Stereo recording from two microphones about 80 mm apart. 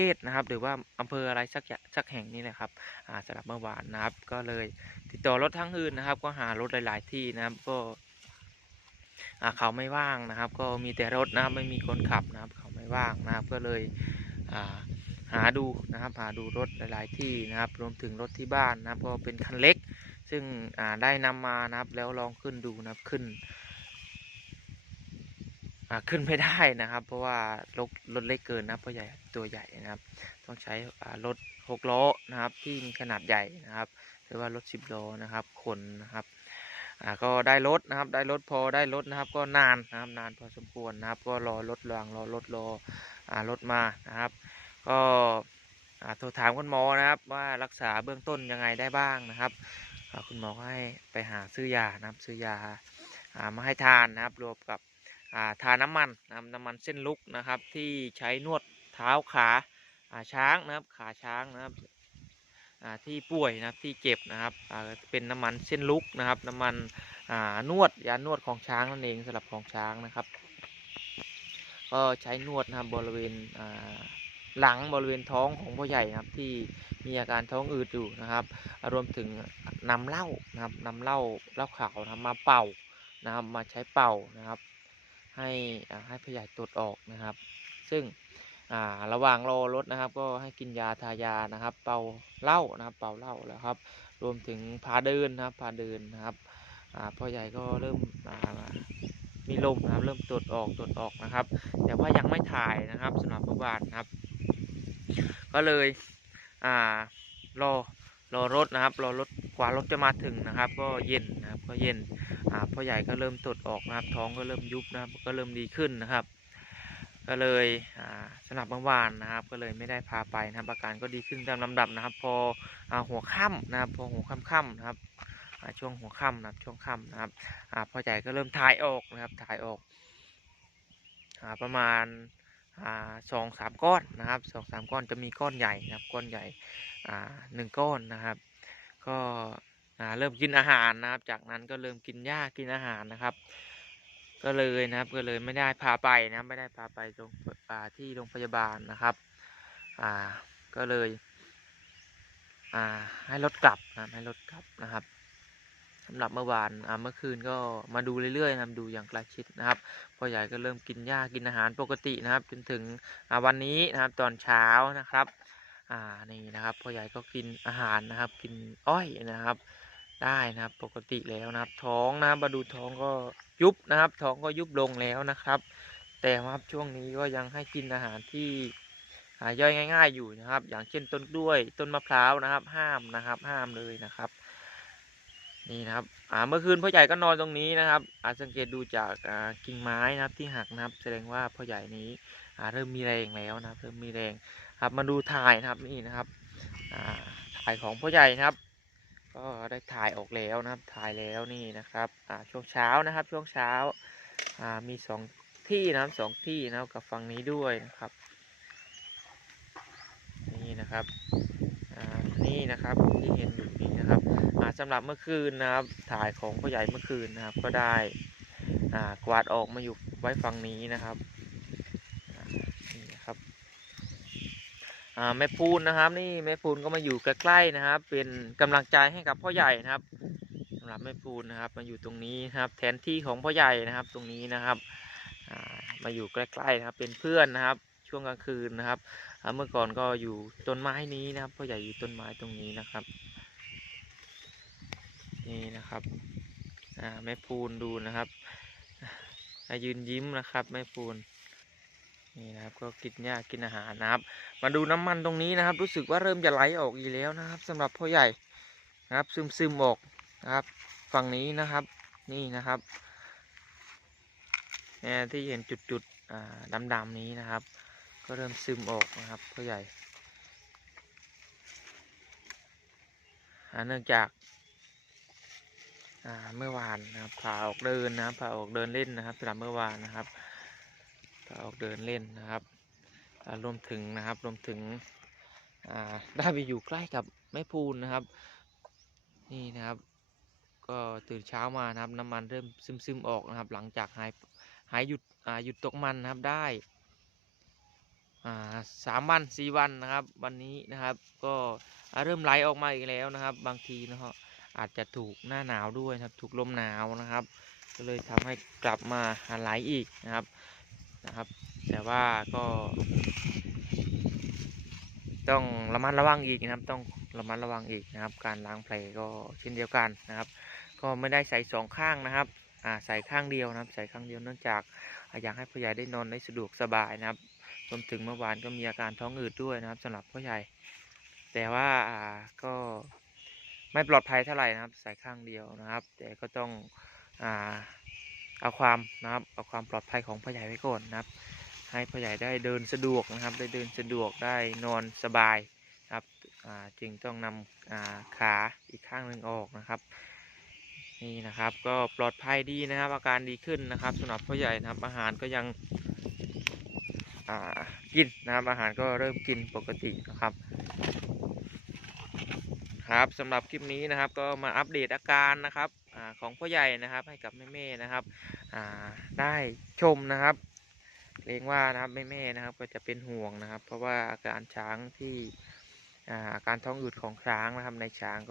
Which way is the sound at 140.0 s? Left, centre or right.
Right.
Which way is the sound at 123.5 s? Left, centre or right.
Right.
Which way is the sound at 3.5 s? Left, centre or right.
Centre.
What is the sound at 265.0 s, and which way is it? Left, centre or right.
Speech, centre.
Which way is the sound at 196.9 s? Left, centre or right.
Right.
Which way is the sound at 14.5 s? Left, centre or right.
Centre.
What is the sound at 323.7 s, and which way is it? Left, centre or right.
Speech, centre.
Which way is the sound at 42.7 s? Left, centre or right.
Right.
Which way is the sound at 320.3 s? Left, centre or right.
Right.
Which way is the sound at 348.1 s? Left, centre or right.
Centre.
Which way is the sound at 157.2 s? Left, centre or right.
Right.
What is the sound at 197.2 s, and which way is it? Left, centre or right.
Speech, right.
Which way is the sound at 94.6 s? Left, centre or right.
Right.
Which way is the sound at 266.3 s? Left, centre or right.
Right.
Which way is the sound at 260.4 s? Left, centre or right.
Right.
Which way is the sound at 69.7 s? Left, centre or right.
Right.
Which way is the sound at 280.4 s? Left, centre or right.
Centre.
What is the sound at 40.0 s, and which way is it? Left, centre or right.
Speech, centre.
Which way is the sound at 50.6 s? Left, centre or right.
Right.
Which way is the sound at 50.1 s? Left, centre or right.
Right.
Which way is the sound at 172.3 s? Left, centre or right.
Right.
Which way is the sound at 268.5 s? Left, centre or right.
Right.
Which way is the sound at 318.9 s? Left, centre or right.
Right.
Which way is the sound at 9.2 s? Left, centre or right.
Right.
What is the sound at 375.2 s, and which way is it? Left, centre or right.
Speech, right.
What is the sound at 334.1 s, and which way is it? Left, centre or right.
Speech, right.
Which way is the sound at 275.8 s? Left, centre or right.
Right.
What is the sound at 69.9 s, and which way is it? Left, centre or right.
Speech, right.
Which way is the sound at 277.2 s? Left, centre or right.
Right.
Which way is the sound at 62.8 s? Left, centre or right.
Centre.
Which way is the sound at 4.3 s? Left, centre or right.
Right.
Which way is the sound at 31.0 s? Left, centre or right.
Centre.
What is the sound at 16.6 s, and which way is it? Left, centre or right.
Speech, right.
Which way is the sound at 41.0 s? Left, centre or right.
Right.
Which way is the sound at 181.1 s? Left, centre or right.
Right.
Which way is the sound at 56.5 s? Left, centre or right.
Centre.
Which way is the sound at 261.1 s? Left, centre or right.
Right.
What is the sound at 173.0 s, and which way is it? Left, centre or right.
Speech, right.